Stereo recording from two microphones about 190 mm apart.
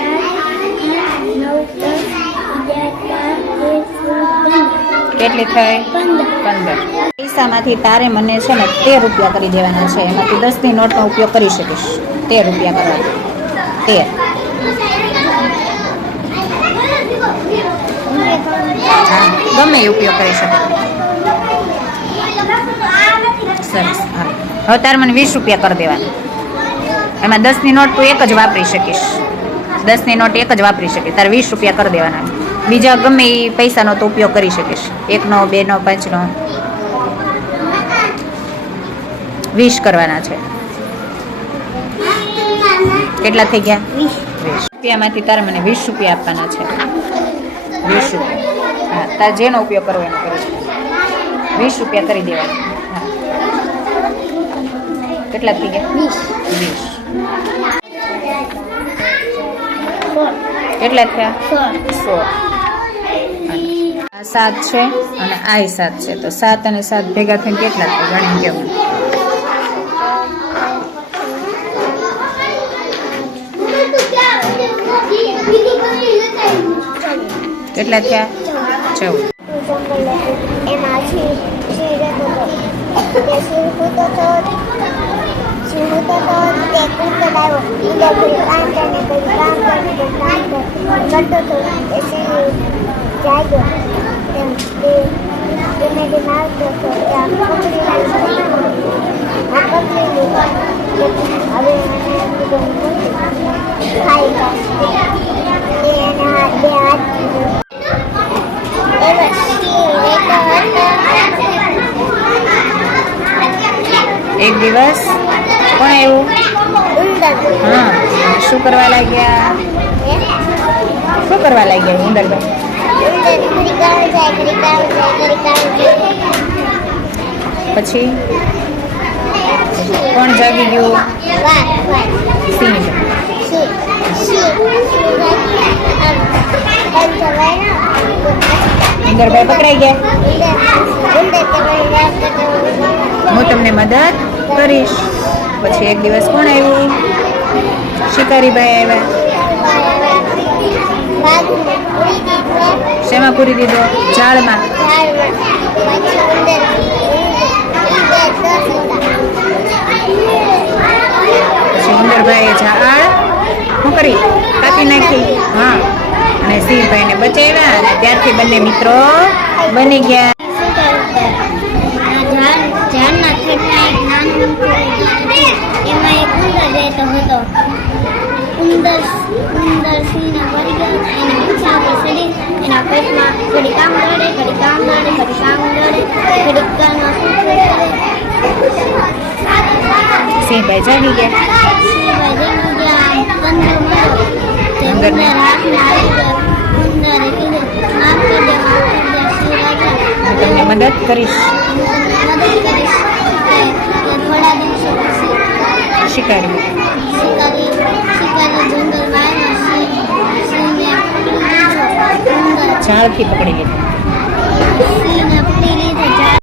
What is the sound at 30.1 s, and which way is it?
A woman's voice, centre (ahead or behind).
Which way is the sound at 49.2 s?
Centre (ahead or behind).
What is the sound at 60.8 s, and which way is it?
A woman's voice, centre (ahead or behind).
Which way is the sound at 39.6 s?
Centre (ahead or behind).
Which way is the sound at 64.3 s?
15° right (ahead or behind).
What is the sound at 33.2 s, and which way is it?
A woman's voice, centre (ahead or behind).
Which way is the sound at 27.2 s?
5° left (ahead or behind).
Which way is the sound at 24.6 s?
5° left (ahead or behind).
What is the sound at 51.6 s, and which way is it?
A woman's voice, centre (ahead or behind).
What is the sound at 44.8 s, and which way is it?
A woman's voice, 40° right (ahead or behind).